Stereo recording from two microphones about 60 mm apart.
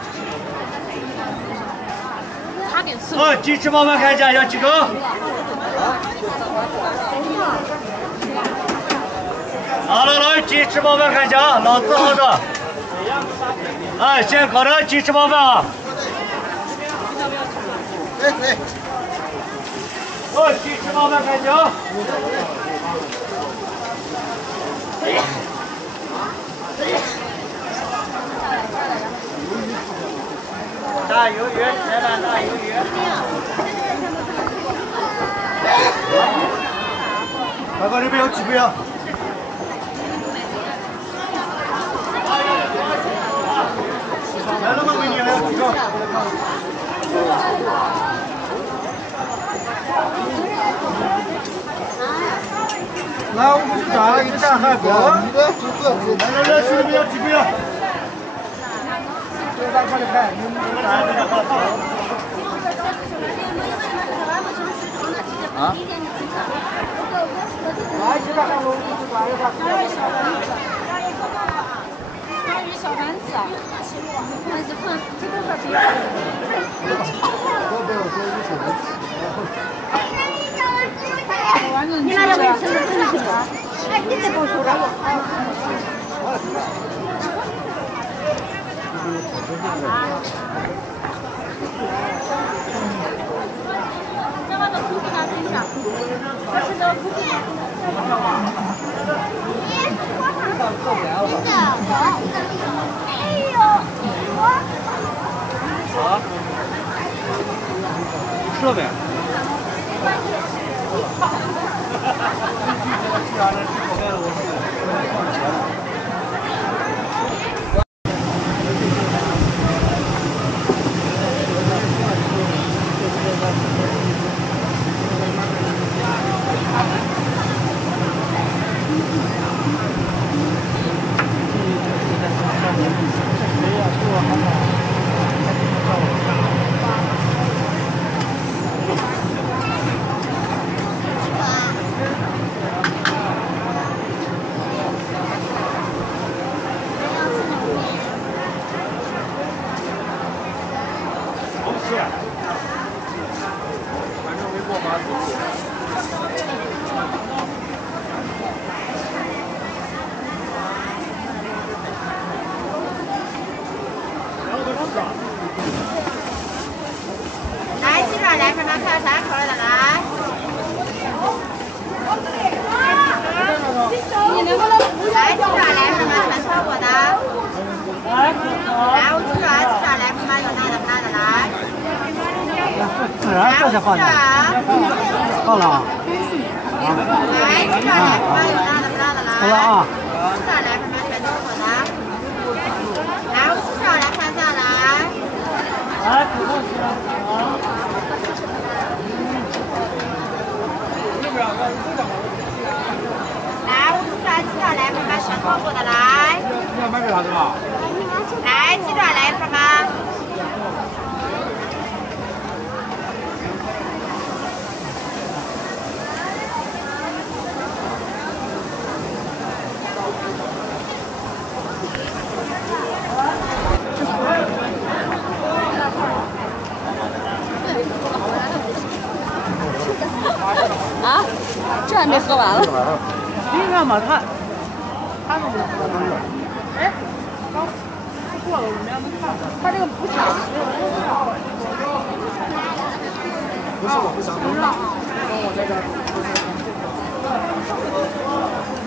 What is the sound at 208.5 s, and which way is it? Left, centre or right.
Speech, centre.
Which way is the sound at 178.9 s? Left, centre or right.
Left.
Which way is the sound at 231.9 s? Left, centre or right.
Left.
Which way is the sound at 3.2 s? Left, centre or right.
Centre.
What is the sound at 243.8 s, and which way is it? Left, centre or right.
Speech, left.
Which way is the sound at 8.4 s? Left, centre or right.
Left.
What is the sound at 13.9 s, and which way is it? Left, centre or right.
Speech, centre.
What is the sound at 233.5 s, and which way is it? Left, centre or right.
Speech, right.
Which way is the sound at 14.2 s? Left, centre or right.
Centre.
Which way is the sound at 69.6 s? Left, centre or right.
Left.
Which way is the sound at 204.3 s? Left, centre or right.
Left.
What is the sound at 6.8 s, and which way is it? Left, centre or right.
Chatter, left.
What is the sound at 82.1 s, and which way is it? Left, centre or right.
Speech, centre.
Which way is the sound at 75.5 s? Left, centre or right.
Left.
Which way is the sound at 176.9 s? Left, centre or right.
Left.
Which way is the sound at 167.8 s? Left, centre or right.
Left.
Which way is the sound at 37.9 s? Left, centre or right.
Left.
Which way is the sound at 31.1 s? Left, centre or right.
Centre.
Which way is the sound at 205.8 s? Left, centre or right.
Centre.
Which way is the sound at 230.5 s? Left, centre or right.
Left.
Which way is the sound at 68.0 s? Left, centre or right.
Right.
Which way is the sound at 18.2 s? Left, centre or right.
Left.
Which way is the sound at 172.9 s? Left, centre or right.
Centre.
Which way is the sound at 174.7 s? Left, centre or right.
Left.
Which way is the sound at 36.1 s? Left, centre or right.
Centre.